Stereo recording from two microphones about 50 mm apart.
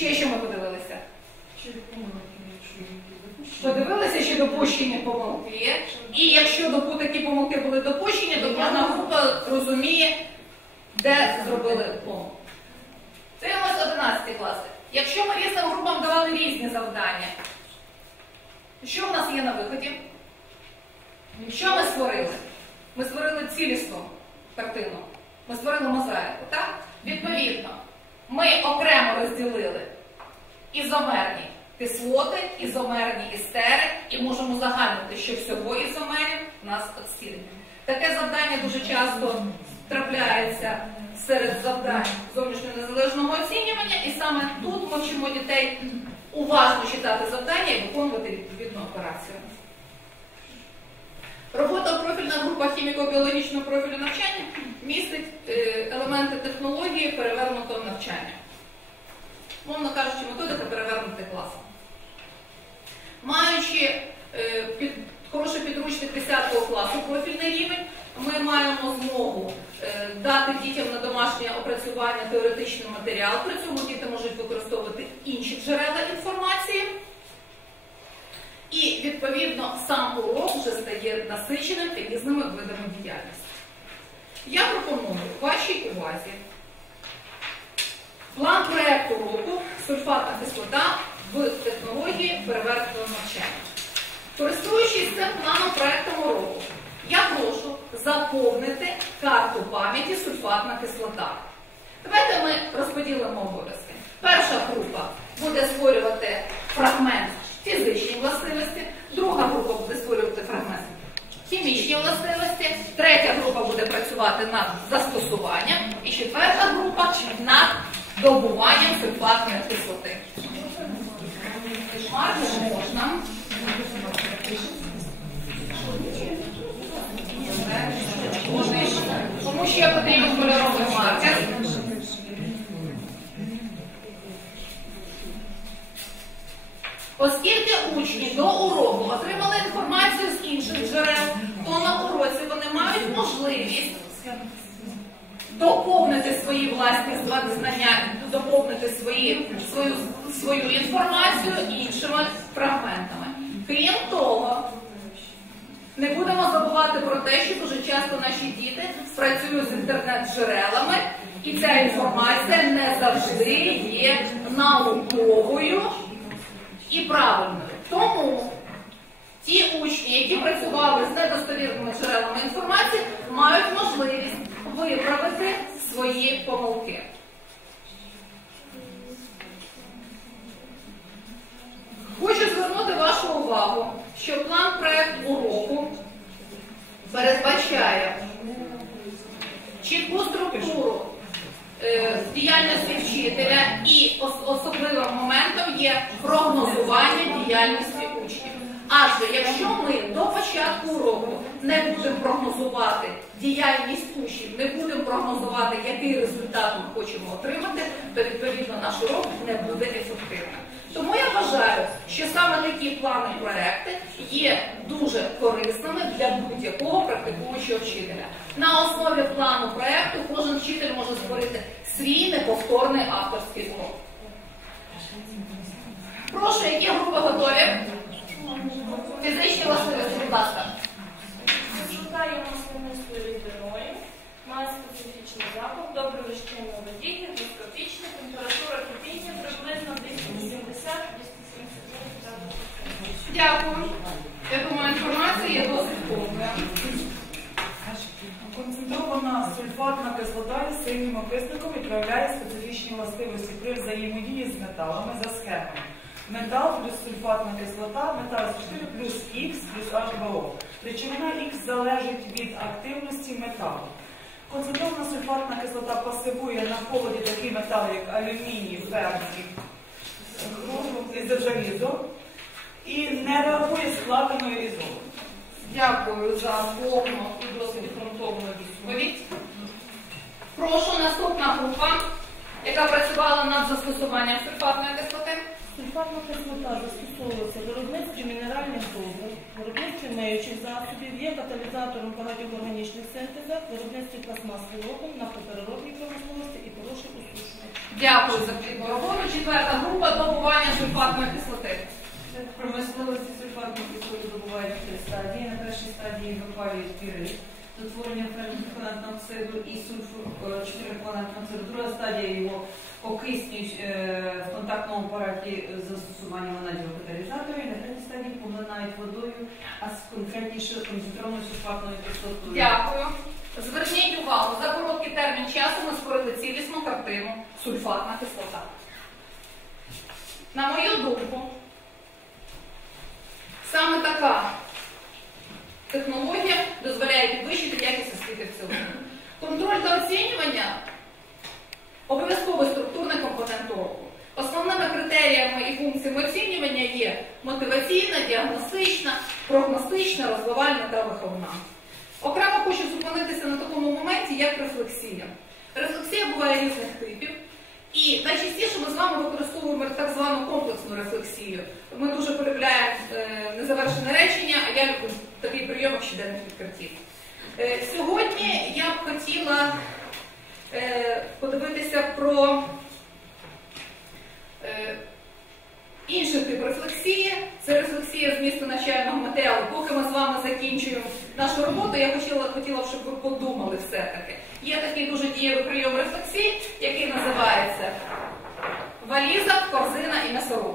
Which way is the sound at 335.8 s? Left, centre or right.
Right.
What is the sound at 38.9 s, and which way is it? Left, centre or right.
A woman's voice, right.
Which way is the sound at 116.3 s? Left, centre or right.
Right.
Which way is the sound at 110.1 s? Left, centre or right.
Centre.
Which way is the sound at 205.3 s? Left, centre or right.
Right.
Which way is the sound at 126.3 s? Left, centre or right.
Right.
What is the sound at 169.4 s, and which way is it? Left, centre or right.
A woman's voice, left.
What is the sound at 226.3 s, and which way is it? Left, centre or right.
A woman's voice, right.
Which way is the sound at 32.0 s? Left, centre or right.
Centre.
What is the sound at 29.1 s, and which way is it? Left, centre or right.
A woman's voice, left.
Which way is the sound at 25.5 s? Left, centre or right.
Left.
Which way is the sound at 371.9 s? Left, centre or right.
Right.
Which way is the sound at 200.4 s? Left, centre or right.
Right.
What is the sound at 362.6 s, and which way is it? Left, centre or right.
A woman's voice, right.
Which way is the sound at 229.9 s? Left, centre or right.
Right.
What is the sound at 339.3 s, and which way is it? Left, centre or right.
Speech, right.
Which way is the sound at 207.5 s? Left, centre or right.
Right.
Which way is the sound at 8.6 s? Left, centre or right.
Right.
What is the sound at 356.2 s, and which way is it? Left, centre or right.
Speech, right.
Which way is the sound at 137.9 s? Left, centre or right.
Right.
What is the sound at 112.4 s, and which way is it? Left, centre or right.
Music, left.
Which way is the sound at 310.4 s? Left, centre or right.
Right.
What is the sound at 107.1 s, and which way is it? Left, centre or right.
A woman's voice, right.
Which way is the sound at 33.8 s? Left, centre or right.
Right.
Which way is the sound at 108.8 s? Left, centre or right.
Right.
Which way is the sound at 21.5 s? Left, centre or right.
Right.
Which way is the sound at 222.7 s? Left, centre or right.
Right.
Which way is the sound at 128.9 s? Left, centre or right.
Right.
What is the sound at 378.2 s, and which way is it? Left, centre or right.
A woman's voice, right.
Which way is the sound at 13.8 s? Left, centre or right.
Right.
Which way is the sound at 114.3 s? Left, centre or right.
Right.